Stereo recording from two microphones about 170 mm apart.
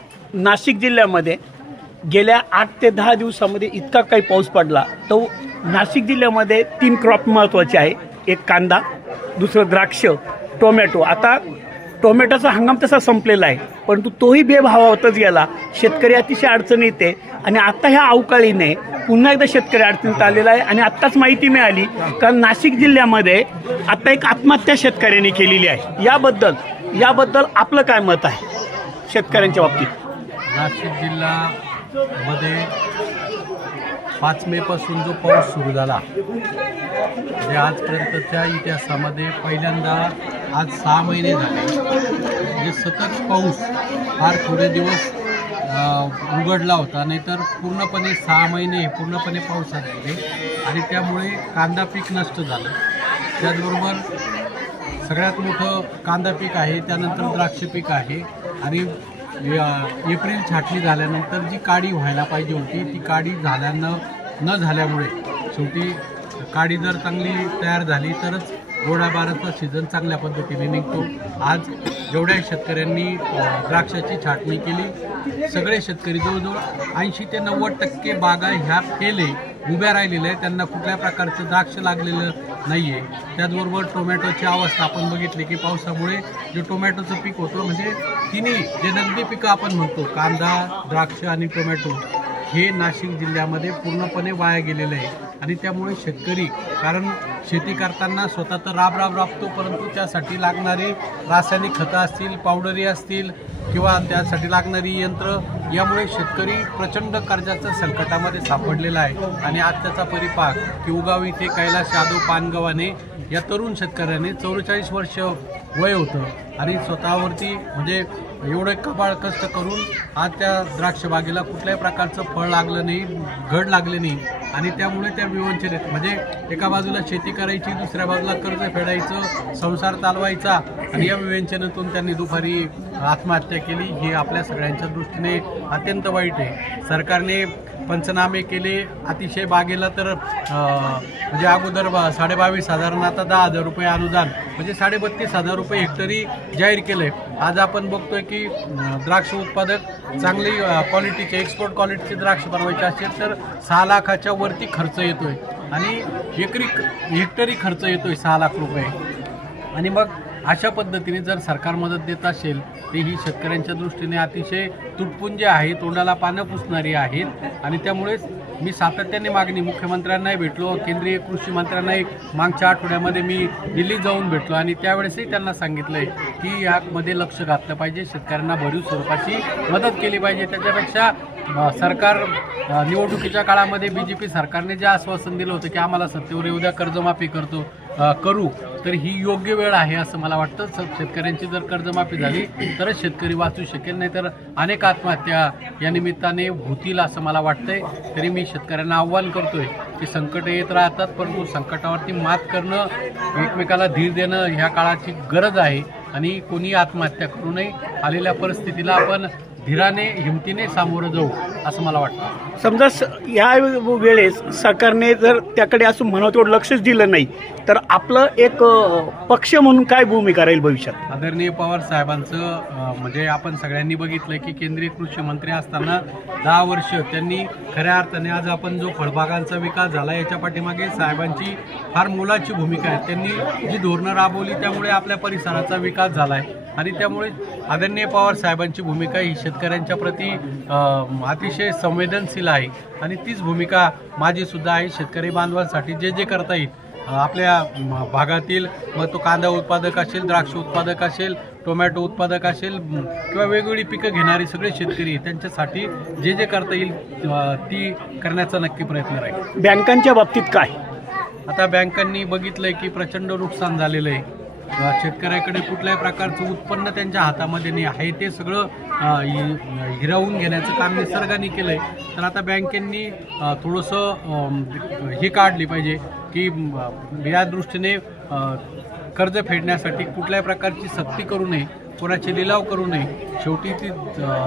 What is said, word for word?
नाशिक जिल्ह्यामध्ये गेल्या आठ ते दहा दिवसामध्ये इतका काही पाऊस पडला, तो नाशिक जिल्ह्यामध्ये तीन क्रॉप महत्त्वाचे आहे. एक कांदा, दुसरं द्राक्ष, टोमॅटो. आता टोमॅटोचा हंगाम तसा संपलेला आहे, परंतु तोही बेभावातच गेला. शेतकरी अतिशय अडचण येते आणि आता ह्या अवकाळीने पुन्हा एकदा शेतकरी अडचणीत आलेला आहे. आणि आत्ताच माहिती मिळाली कारण नाशिक जिल्ह्यामध्ये आता एक आत्महत्या शेतकऱ्यांनी केलेली आहे. याबद्दल याबद्दल आपलं काय मत आहे शेतकऱ्यांच्या बाबतीत? नाशिक जिल्ह्यामध्ये पाच मे पासून जो पाऊस सुरू झाला म्हणजे आजपर्यंतच्या इतिहासामध्ये पहिल्यांदा आज सहा महिने झाले म्हणजे सतत पाऊस. फार थोडे दिवस उघडला होता, नाहीतर पूर्णपणे सहा महिने पूर्णपणे पावसात गेले आणि त्यामुळे कांदा पीक नष्ट झालं. त्याचबरोबर सगळ्यात मोठं कांदा पीक आहे, त्यानंतर द्राक्ष पीक आहे आणि एप्रिल छाटणी झाल्यानंतर जी काढी व्हायला पाहिजे होती ती काढी झाल्यानं न झाल्यामुळे शेवटी काढी जर चांगली तयार झाली तरच गोडाबाराचा सीझन चांगल्या पद्धतीने निघतो. आज जेवढ्या शेतकऱ्यांनी द्राक्षाची छाटणी केली सगळे शेतकरी जवळजवळ ऐंशी ते नव्वद टक्के बागा ह्या फेले उभ्या राहिलेल्या आहे, त्यांना कुठल्या प्रकारचं द्राक्ष लागलेलं नाही आहे. त्याचबरोबर टोमॅटोची अवस्था आपण बघितली की पावसामुळे जे टोमॅटोचं पीक होतं म्हणजे तिन्ही जे नगदी पिकं आपण म्हणतो कांदा, द्राक्ष आणि टोमॅटो हे नाशिक जिल्ह्यामध्ये पूर्णपणे वाया गेलेलं आहे. आणि त्यामुळे शेतकरी कारण शेती करताना स्वतः तर राब राब राबतो, परंतु त्यासाठी लागणारी रासायनिक खतं असतील, पावडरी असतील किंवा त्यासाठी लागणारी यंत्र, यामुळे शेतकरी प्रचंड कर्जाच्या संकटामध्ये सापडलेला आहे. आणि आज त्याचा परिपाक की उगाव इथे कैलास यादव पानगव्हाणे या तरुण शेतकऱ्याने चौवेचाळीस वर्ष वय होतं आणि स्वतःवरती म्हणजे एवढं कबाळ कष्ट करून आज त्या द्राक्ष बागेला कुठल्याही प्रकारचं फळ लागलं नाही, घड लागले नाही आणि त्यामुळे त्या विवंचनेत म्हणजे एका बाजूला शेती करायची, दुसऱ्या बाजूला कर्ज फेडायचं, संसार चालवायचा आणि या विवंचनेतून त्यांनी दुपारी आत्महत्या केली. ही आपल्या सगळ्यांच्या दृष्टीने अत्यंत वाईट आहे. सरकारने पंचनामे केले, अतिशय बागेला तर म्हणजे अगोदर बा साडे बावीस हजारांना आता दहा हजार रुपये अनुदान म्हणजे साडे बत्तीस हजार रुपये हेक्टरी जाहीर केलं आहे. आज आपण बघतोय की द्राक्ष उत्पादक चांगली क्वालिटीचे एक्सपोर्ट क्वालिटीचे द्राक्ष बनवायचे असेल तर सहा लाखाच्या वरती खर्च येतोय आणि एकरी हेक्टरी खर्च येतोय सहा लाख रुपये. आणि मग अशा पद्धतीने जर सरकार मदत देत असेल तर ही शेतकऱ्यांच्या दृष्टीने अतिशय तुटपुंजी आहे, तोंडाला पानं पुसणारी आहेत. आणि त्यामुळेच मी सातत्याने मागणी मुख्यमंत्र्यांनाही भेटलो, केंद्रीय कृषी मंत्र्यांनाही मागच्या आठवड्यामध्ये मी दिल्लीत जाऊन भेटलो आणि त्यावेळेसही त्यांना सांगितलं आहे की यामध्ये लक्ष घातलं पाहिजे, शेतकऱ्यांना भरीव स्वरूपाची मदत केली पाहिजे. त्याच्यापेक्षा सरकार निवडणुकीच्या काळामध्ये बी जे पी सरकारने जे आश्वासन दिलं होतं की आम्हाला सत्तेवर येऊ द्या, कर्जमाफी करतो करू, तर ही योग्य वेळ आहे असं मला वाटतं. शेतकऱ्यांची जर कर्जमाफी झाली तरच शेतकरी वाचू शकेल, नाहीतर अनेक आत्महत्या या निमित्ताने होतील असं मला वाटतंय. तरी मी शेतकऱ्यांना आव्हान करतोय की संकट येत राहतात, परंतु संकटावरती मात करणं, एकमेकाला धीर देणं ह्या काळाची गरज आहे आणि कोणी आत्महत्या करू नये. आलेल्या परिस्थितीला आपण धीराने हिमतीने सामोरं जाऊ असं मला वाटतं. समजा या वेळेस सरकारने जर त्याकडे असं म्हणत तेवढं लक्षच दिलं नाही तर आपलं एक पक्ष म्हणून काय भूमिका राहील भविष्यात? आदरणीय पवार साहेबांचं म्हणजे आपण सगळ्यांनी बघितलं की केंद्रीय कृषी मंत्री असताना दहा वर्ष त्यांनी खऱ्या अर्थाने आज आपण जो फळबागांचा विकास झाला याच्या पाठीमागे साहेबांची फार मोलाची भूमिका आहे. त्यांनी जी धोरणं राबवली त्यामुळे आपल्या परिसराचा विकास झाला आहे आणि त्यामुळे आदरणीय पवार साहेबांची भूमिका ही शेतकऱ्यांच्या प्रती अतिशय संवेदनशील आहे आणि तीच भूमिका माझीसुद्धा आहे. शेतकरी बांधवांसाठी जे जे करता येईल आपल्या भागातील, मग तो कांदा उत्पादक असेल, द्राक्ष उत्पादक असेल, टोमॅटो उत्पादक असेल किंवा वेगवेगळी पिकं घेणारे सगळे शेतकरी त्यांच्यासाठी जे जे करता येईल ती करण्याचा नक्की प्रयत्न राहील. बँकांच्या बाबतीत काय? आता बँकांनी बघितलं आहे की प्रचंड नुकसान झालेलं आहे. शेतकऱ्याकडे कुठल्याही प्रकारचं उत्पन्न त्यांच्या हातामध्ये नाही आहे, ते सगळं हिरावून घेण्याचं काम निसर्गाने केलं आहे. तर आता बँकेंनी थोडंसं हे काढली पाहिजे की या दृष्टीने कर्ज फेडण्यासाठी कुठल्याही प्रकारची सक्ती करू नये, कोणाचे लिलाव करू नये. शेवटी ती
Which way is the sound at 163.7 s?
10° right (ahead or behind).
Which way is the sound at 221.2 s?
5° right (ahead or behind).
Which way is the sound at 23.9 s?
Centre (ahead or behind).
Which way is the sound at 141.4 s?
5° right (ahead or behind).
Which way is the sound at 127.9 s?
10° right (ahead or behind).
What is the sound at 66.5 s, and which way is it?
Speech, 5° right (ahead or behind).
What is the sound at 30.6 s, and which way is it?
Speech, 10° right (ahead or behind).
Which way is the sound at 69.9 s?
10° right (ahead or behind).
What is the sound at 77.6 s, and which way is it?
Speech, 5° right (ahead or behind).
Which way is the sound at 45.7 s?
15° right (ahead or behind).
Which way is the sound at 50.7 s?
10° right (ahead or behind).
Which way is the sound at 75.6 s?
10° right (ahead or behind).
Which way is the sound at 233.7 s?
10° right (ahead or behind).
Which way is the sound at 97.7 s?
10° right (ahead or behind).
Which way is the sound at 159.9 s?
15° right (ahead or behind).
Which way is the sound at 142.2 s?
5° right (ahead or behind).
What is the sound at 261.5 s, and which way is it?
A man's voice, 5° right (ahead or behind).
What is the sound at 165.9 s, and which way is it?
Speech, 10° right (ahead or behind).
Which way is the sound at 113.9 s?
10° right (ahead or behind).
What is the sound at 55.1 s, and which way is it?
A man's voice, 10° right (ahead or behind).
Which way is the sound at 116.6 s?
15° right (ahead or behind).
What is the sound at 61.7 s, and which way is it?
A man's voice, 15° right (ahead or behind).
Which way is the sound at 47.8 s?
10° right (ahead or behind).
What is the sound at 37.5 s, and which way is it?
A man's voice, 10° right (ahead or behind).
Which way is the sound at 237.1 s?
10° right (ahead or behind).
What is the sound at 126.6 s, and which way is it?
A man's voice, 15° right (ahead or behind).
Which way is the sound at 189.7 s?
10° right (ahead or behind).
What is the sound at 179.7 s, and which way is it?
Speech, 10° right (ahead or behind).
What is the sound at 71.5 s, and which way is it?
Speech, 5° right (ahead or behind).